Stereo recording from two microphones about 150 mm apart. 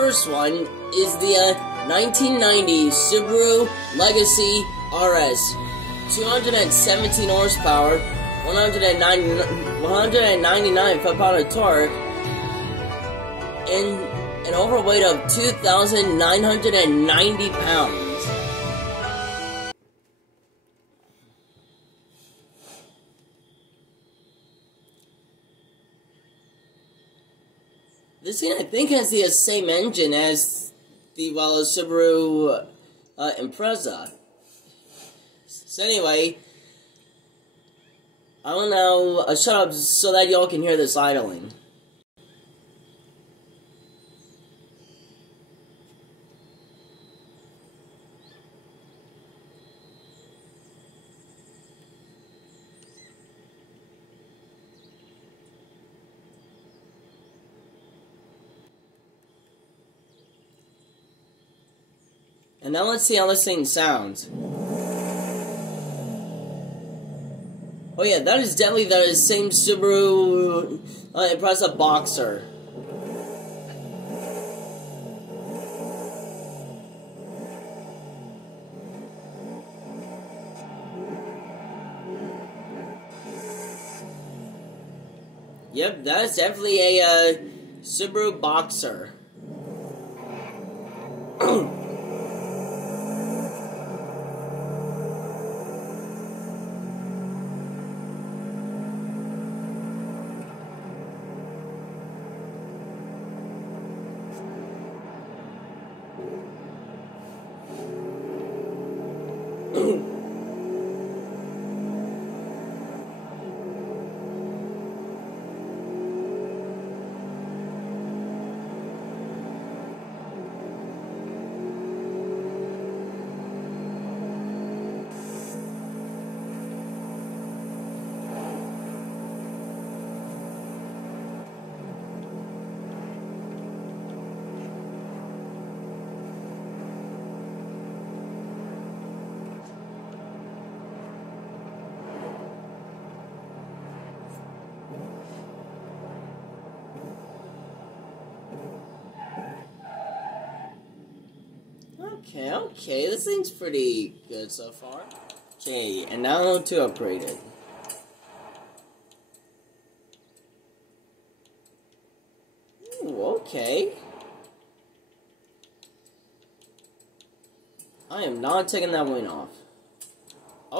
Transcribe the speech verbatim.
First one is the uh, nineteen ninety Subaru Legacy R S. two hundred seventeen horsepower, one hundred ninety-nine foot-pound of torque, and an overweight of two thousand nine hundred ninety pounds. This thing, I think, has the same engine as the well, Subaru uh, Impreza. So anyway, I will now uh, shut up so that y'all can hear this idling. And now let's see how this thing sounds. Oh yeah, that is definitely the same Subaru uh, Impreza Boxer. Yep, that is definitely a uh, Subaru Boxer. Okay, okay, this thing's pretty good so far. Okay, and now to upgrade it. Ooh, okay. I am not taking that wing off.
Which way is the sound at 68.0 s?
40° left (ahead or behind).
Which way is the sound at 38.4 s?
35° left (ahead or behind).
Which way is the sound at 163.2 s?
35° left (ahead or behind).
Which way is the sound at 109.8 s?
40° left (ahead or behind).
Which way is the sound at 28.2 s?
35° left (ahead or behind).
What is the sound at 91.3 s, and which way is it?
Throat clearing, 35° left (ahead or behind).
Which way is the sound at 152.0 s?
35° left (ahead or behind).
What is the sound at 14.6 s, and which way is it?
Speech, 35° left (ahead or behind).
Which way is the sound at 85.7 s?
35° left (ahead or behind).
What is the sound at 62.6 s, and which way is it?
Speech, 35° left (ahead or behind).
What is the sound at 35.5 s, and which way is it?
Speech, 35° left (ahead or behind).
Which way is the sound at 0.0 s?
35° left (ahead or behind).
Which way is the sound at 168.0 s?
35° left (ahead or behind).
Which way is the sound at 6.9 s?
35° left (ahead or behind).